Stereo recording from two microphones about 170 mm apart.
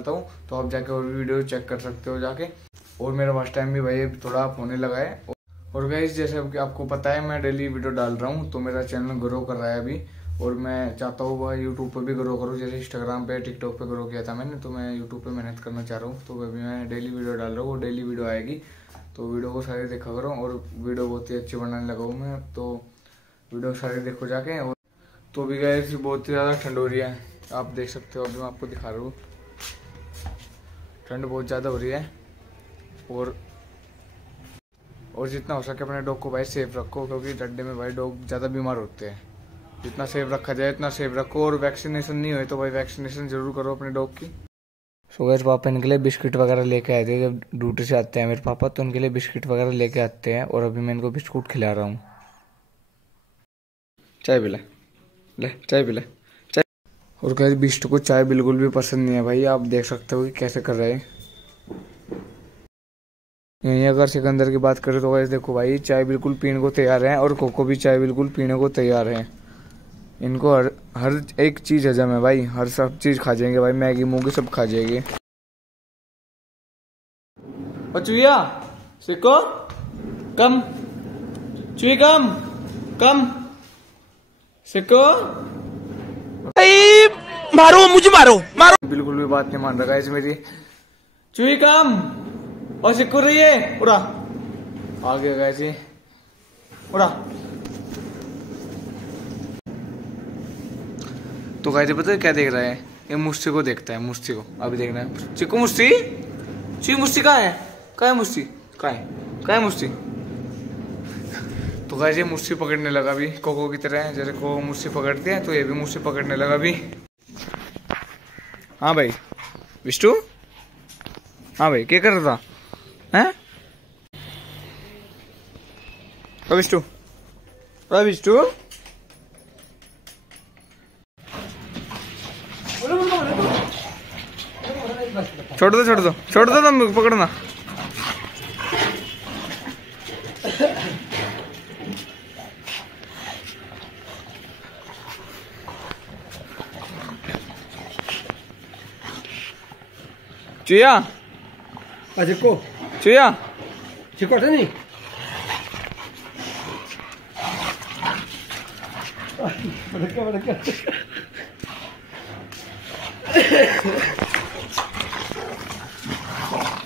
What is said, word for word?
हूँ, तो आप जाके और वीडियो चेक कर सकते हो जाके। और मेरा वॉच टाइम भी भाई थोड़ा आप होने लगा है। और गाइस जैसे आपको पता है मैं डेली वीडियो डाल रहा हूँ, तो मेरा चैनल ग्रो कर रहा है अभी, और मैं चाहता हूँ वह यूट्यूब पे भी ग्रो करूँ। जैसे इंस्टाग्राम पे टिकटॉक पे ग्रो किया था मैंने, तो मैं यूट्यूब पे मेहनत करना चाह रहा हूँ। तो अभी मैं डेली वीडियो डाल रहा हूँ, वो डेली वीडियो आएगी, तो वीडियो को सारे देखा करो। और वीडियो बहुत ही अच्छी बनाने लगा हूँ मैं, तो वीडियो सारे देखो जाके। और तो भी गाइस बहुत ही ज़्यादा ठंड हो रही है, आप देख सकते हो। अभी मैं आपको दिखा रहा हूँ, ठंड बहुत ज़्यादा हो रही है। और और जितना हो सके अपने डॉग को भाई सेफ रखो, क्योंकि ठंडे में भाई डॉग ज़्यादा बीमार होते हैं। जितना सेफ रखा जाए उतना सेफ रखो। और वैक्सीनेशन नहीं हुए तो भाई वैक्सीनेशन जरूर करो अपने डॉग की। सो गाइस पापा इनके लिए बिस्किट वगैरह लेके आए थे, जब ड्यूटी से आते हैं मेरे पापा, तो उनके लिए बिस्किट वगैरह लेके आते हैं। और अभी मैं इनको बिस्कुट खिला रहा हूँ। चाय पिला, ले चाय पिला चाय। और गाइस बिस्टू को चाय बिल्कुल भी पसंद नहीं है भाई, आप देख सकते हो कि कैसे कर रहे हैं। यहीं अगर सिकंदर की बात करें तो गाइस देखो भाई चाय बिल्कुल पीने को तैयार है, और कोको भी चाय बिल्कुल पीने को तैयार है। इनको हर हर एक चीज हजम है भाई, हर सब चीज खा जाएंगे भाई, मैगी मूगी सब खा जाएंगे। और चुईया सिको कम, चुई कम कम सिको, मारो मुझे मारो मारो। बिल्कुल भी बात नहीं मान रहा है मेरी। चुई कम और सिको रही है, उड़ा आगे गए उड़ा। तो गाइस पता है क्या देख रहा है, ये मुस्सी को देखता है, मुस्सी को अभी देखना है। चिक्कू मुस्सी, ची मुस्सी कहाँ है, कहाँ है मुस्सी, कहाँ है कहाँ है मुस्सी। तो गाइस ये मुस्सी पकड़ने लगा अभी कोको की तरह, जैसे कोको मुस्सी पकड़ते हैं तो ये भी मुस्सी पकड़ने लगा अभी। हाँ भाई विष्णु, हाँ भाई क्या कर रहा था हैं विष्णु, विष्णु छोड़ दो छोड़ दो छोड़ दो, तुम पकड़ना। चुया अजय को चुया चिकोटे नहीं बड़का बड़का।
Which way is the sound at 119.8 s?
Centre (ahead or behind).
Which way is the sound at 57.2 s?
25° right (ahead or behind).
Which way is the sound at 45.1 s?
30° right (ahead or behind).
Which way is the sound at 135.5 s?
10° left (ahead or behind).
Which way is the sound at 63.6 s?
35° right (ahead or behind).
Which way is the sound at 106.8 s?
15° right (ahead or behind).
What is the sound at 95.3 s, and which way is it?
A man's voice, 30° left (ahead or behind).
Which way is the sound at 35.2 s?
5° left (ahead or behind).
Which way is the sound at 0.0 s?
5° left (ahead or behind).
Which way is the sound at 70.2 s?
5° right (ahead or behind).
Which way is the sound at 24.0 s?
10° left (ahead or behind).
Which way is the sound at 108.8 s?
5° left (ahead or behind).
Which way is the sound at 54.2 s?
25° left (ahead or behind).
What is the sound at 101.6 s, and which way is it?
A man's voice, 5° right (ahead or behind).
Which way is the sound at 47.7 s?
25° right (ahead or behind).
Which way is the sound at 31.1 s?
Centre (ahead or behind).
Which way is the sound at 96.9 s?
25° left (ahead or behind).